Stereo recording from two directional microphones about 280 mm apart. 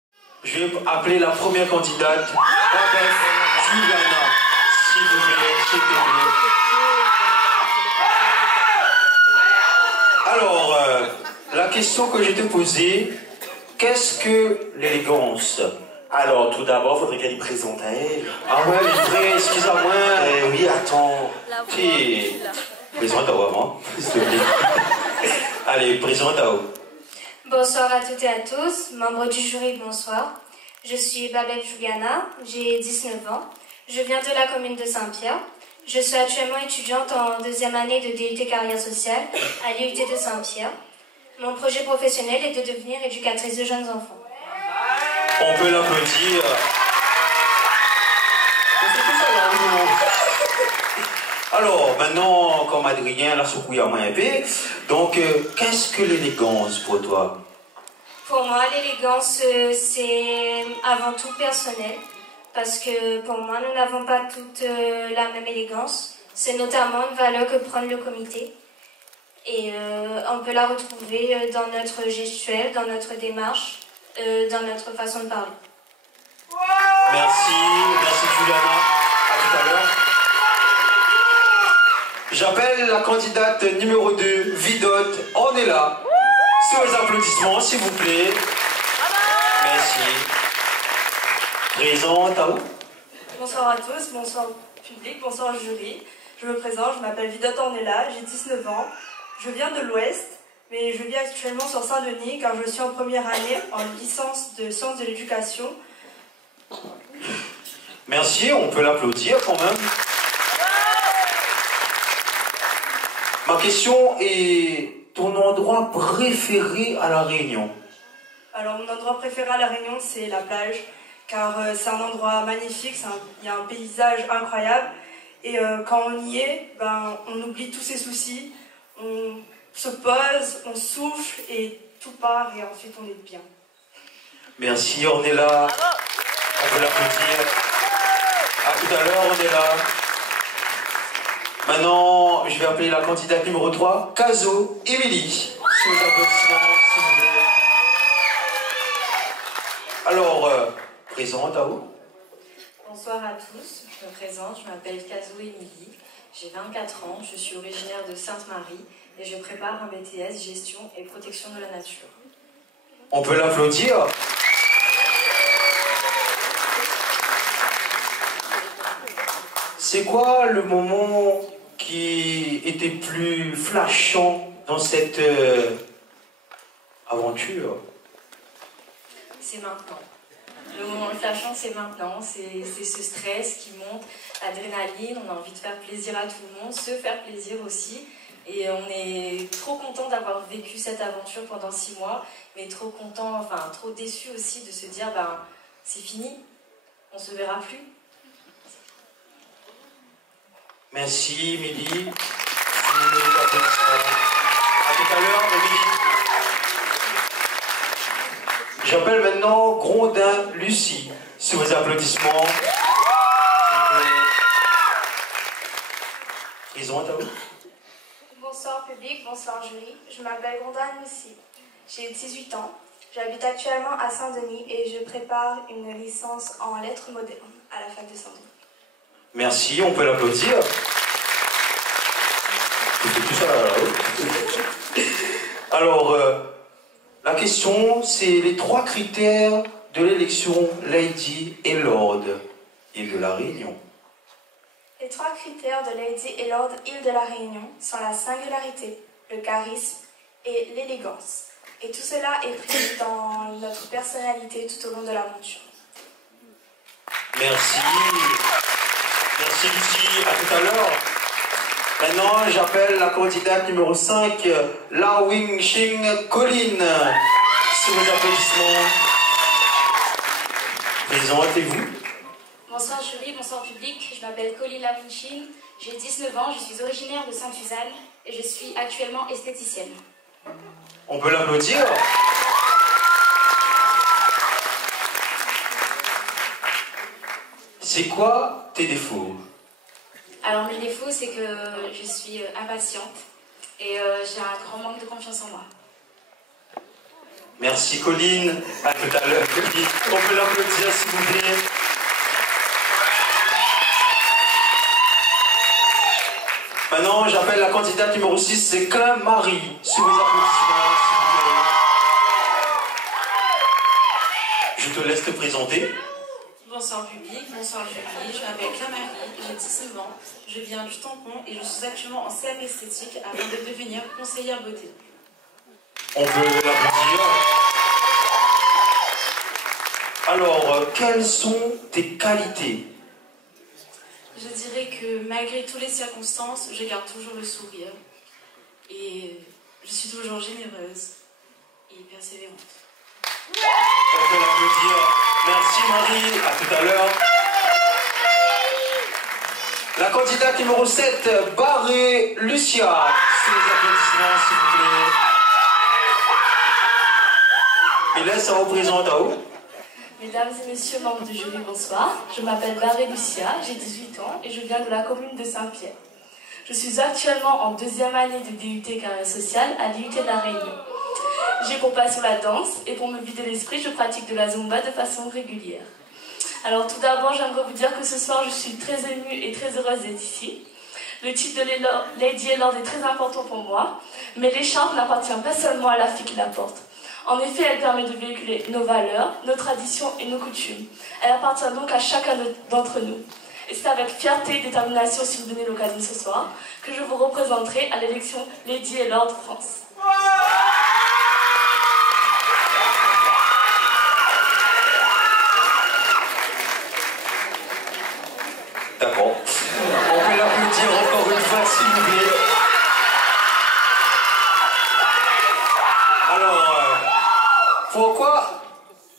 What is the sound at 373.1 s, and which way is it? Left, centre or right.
A woman's voice, centre.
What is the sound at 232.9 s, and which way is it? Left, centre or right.
Applause, centre.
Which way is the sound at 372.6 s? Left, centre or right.
Centre.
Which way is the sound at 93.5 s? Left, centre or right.
Centre.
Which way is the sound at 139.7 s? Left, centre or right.
Centre.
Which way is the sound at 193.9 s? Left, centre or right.
Centre.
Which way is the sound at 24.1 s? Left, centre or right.
Centre.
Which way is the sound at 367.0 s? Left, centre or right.
Centre.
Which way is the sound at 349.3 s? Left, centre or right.
Centre.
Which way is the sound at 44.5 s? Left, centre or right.
Centre.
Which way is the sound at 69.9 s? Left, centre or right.
Centre.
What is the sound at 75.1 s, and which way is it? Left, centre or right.
A woman's voice, centre.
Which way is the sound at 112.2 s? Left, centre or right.
Centre.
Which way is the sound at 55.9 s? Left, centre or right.
Centre.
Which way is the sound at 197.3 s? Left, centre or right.
Centre.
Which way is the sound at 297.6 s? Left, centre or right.
Centre.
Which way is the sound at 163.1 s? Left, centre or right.
Centre.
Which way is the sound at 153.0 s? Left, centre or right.
Centre.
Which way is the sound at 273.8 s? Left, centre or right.
Centre.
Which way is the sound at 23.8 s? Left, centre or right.
Centre.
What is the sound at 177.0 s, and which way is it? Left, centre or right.
A man's voice, centre.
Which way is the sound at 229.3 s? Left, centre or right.
Centre.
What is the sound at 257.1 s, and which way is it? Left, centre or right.
Speech, centre.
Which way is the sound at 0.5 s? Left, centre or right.
Centre.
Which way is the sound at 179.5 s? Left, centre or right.
Centre.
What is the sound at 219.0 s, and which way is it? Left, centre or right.
A woman's voice, centre.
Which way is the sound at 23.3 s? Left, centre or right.
Centre.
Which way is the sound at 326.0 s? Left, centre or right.
Centre.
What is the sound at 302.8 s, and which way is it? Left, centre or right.
Applause, centre.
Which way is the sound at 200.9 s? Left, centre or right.
Centre.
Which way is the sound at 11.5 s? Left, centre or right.
Centre.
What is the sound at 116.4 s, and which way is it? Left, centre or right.
Speech, centre.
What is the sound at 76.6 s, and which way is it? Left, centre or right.
Speech, centre.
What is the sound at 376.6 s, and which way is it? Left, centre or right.
A woman's voice, centre.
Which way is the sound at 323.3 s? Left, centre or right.
Centre.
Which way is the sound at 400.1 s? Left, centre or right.
Centre.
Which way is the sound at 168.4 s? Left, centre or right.
Centre.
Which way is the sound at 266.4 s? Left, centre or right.
Centre.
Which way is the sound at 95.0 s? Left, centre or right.
Centre.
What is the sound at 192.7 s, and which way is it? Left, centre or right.
Speech, centre.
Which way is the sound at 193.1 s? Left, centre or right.
Centre.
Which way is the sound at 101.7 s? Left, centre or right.
Centre.